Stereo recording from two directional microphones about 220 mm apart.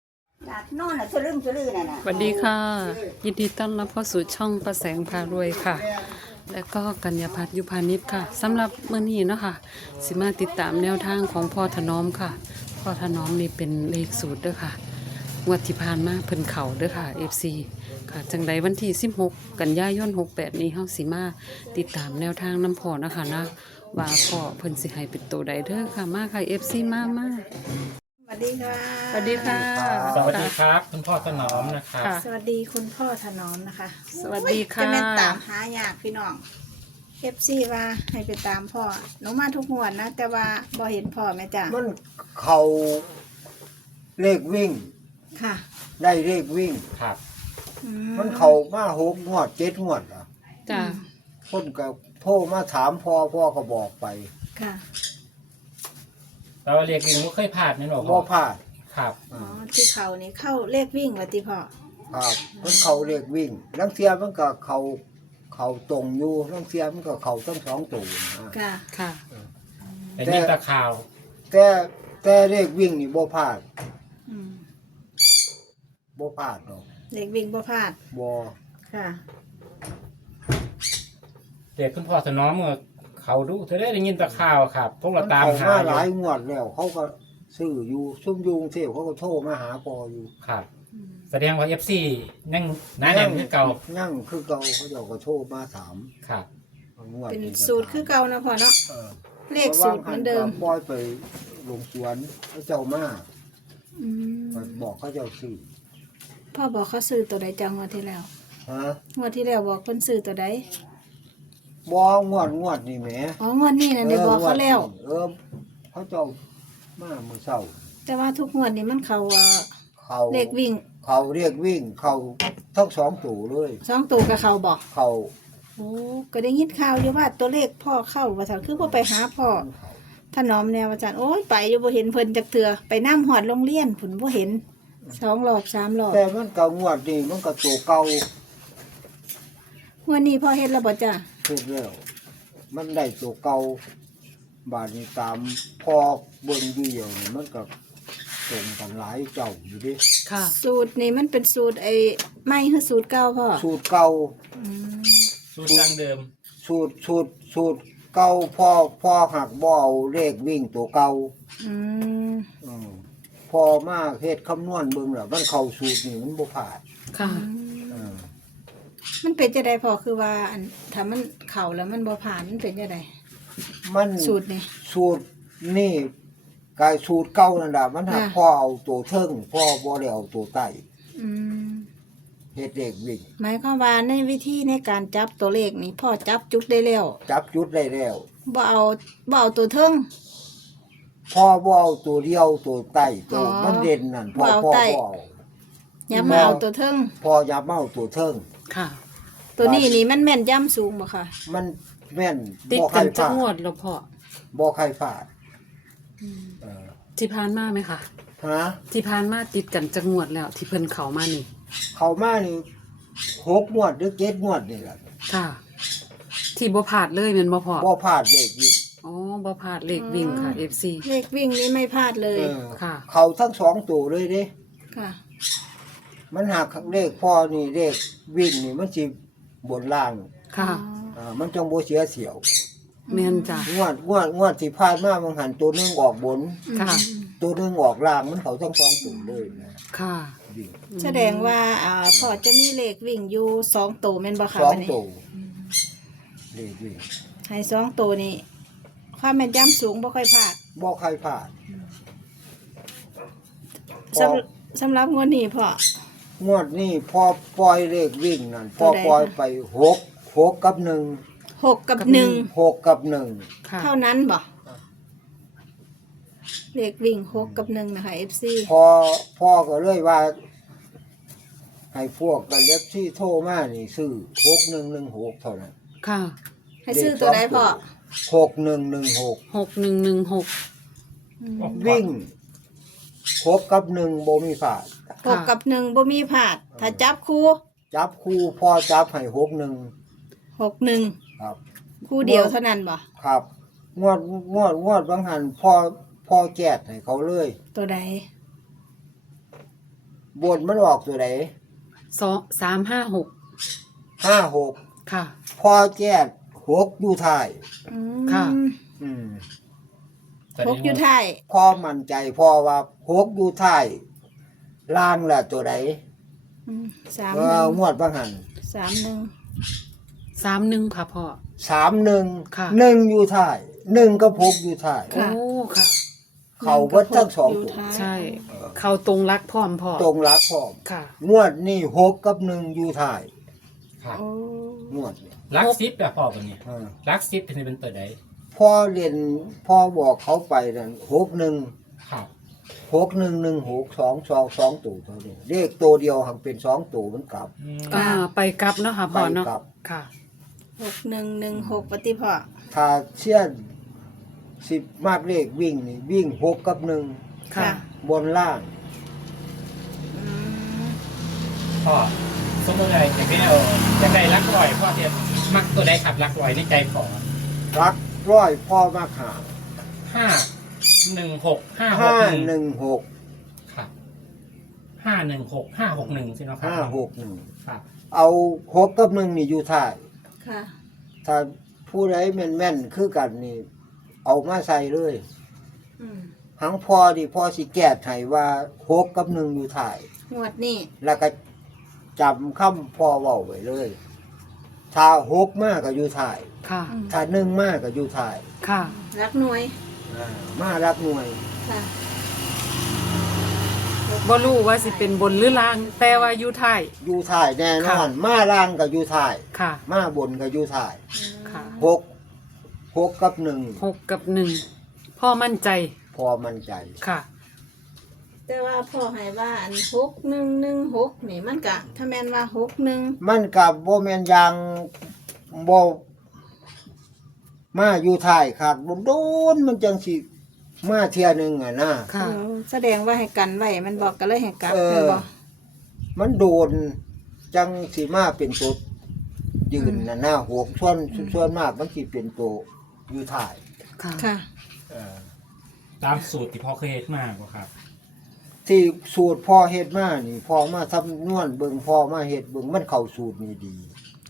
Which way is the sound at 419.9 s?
35° right (ahead or behind).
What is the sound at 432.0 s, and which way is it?
Speech, 15° left (ahead or behind).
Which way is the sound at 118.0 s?
35° right (ahead or behind).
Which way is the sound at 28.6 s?
45° right (ahead or behind).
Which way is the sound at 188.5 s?
35° right (ahead or behind).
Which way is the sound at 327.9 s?
10° left (ahead or behind).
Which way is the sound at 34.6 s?
5° left (ahead or behind).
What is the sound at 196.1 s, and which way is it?
A woman's voice, 35° right (ahead or behind).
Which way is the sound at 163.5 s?
5° right (ahead or behind).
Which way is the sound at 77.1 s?
40° right (ahead or behind).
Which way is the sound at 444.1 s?
40° right (ahead or behind).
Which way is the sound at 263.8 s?
35° right (ahead or behind).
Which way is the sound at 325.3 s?
10° left (ahead or behind).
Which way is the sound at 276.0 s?
5° left (ahead or behind).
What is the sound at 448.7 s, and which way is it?
Speech, 5° right (ahead or behind).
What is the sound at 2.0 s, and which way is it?
Speech, centre (ahead or behind).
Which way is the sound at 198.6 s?
5° left (ahead or behind).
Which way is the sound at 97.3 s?
40° right (ahead or behind).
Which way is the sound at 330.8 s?
10° left (ahead or behind).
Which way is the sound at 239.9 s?
5° left (ahead or behind).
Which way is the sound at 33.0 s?
50° right (ahead or behind).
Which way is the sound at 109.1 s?
40° right (ahead or behind).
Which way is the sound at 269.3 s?
5° right (ahead or behind).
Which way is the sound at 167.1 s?
20° left (ahead or behind).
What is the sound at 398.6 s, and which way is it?
Speech, 10° left (ahead or behind).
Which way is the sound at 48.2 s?
5° right (ahead or behind).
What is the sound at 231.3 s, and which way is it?
Speech, 5° right (ahead or behind).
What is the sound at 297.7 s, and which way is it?
A woman's voice, 35° right (ahead or behind).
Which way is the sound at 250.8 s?
5° right (ahead or behind).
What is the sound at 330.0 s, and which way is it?
Speech, 5° right (ahead or behind).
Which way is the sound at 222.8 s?
10° left (ahead or behind).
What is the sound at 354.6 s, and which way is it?
Speech, 5° right (ahead or behind).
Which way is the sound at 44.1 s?
5° right (ahead or behind).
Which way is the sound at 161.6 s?
40° right (ahead or behind).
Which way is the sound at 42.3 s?
5° right (ahead or behind).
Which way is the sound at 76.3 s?
5° right (ahead or behind).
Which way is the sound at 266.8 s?
35° right (ahead or behind).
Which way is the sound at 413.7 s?
5° left (ahead or behind).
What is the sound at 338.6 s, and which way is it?
Speech, centre (ahead or behind).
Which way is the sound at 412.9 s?
5° right (ahead or behind).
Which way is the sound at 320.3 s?
5° left (ahead or behind).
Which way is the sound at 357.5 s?
10° left (ahead or behind).